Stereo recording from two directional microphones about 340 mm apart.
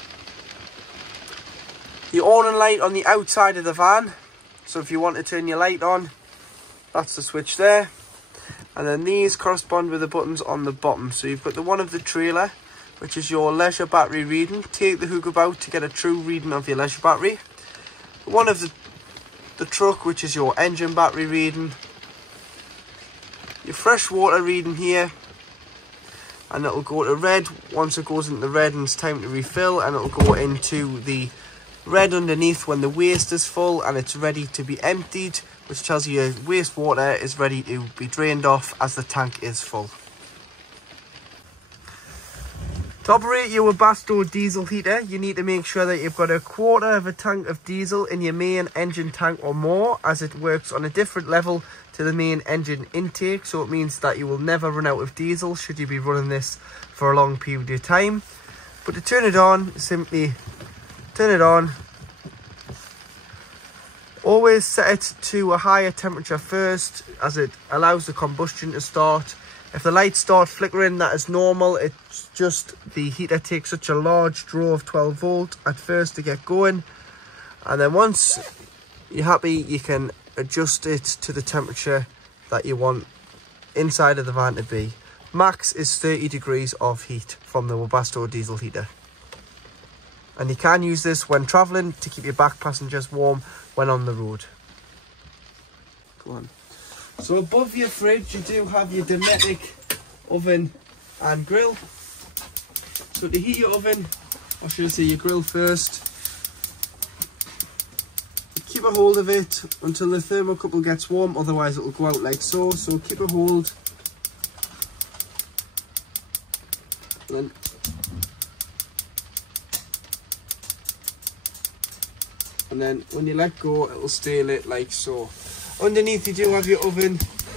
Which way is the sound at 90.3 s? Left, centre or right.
Centre.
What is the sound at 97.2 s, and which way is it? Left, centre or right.
Speech, left.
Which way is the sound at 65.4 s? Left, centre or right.
Centre.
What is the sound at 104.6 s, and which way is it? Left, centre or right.
Speech, left.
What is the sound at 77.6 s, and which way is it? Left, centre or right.
A man's voice, centre.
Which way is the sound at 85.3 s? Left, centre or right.
Centre.